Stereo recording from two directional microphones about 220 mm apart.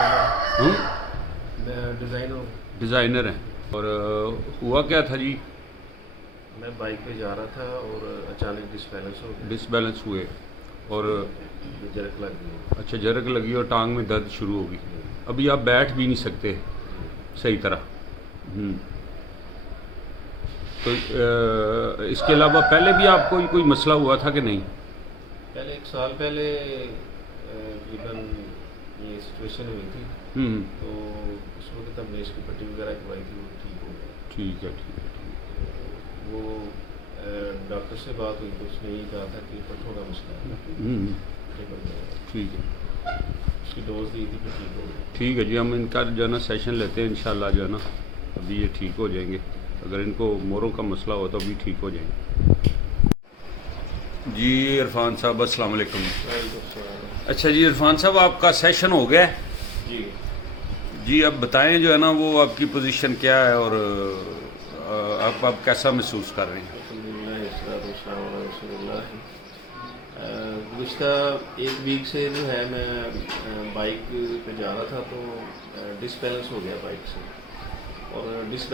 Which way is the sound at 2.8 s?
10° right (ahead or behind).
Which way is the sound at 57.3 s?
20° left (ahead or behind).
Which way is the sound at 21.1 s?
15° right (ahead or behind).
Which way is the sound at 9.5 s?
10° right (ahead or behind).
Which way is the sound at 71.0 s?
15° right (ahead or behind).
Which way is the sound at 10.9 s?
10° right (ahead or behind).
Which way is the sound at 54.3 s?
10° left (ahead or behind).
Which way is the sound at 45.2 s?
10° right (ahead or behind).